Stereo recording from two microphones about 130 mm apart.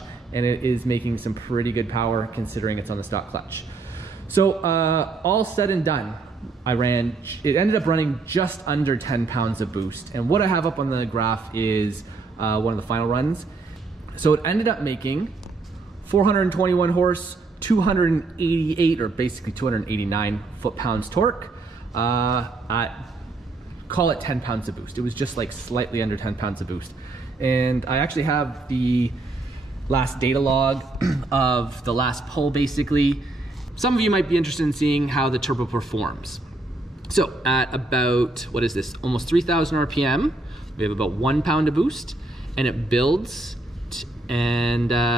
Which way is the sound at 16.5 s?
25° left (ahead or behind).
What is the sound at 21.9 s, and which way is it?
A man's voice, 25° left (ahead or behind).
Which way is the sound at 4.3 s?
20° left (ahead or behind).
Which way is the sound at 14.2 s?
25° left (ahead or behind).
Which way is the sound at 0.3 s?
20° left (ahead or behind).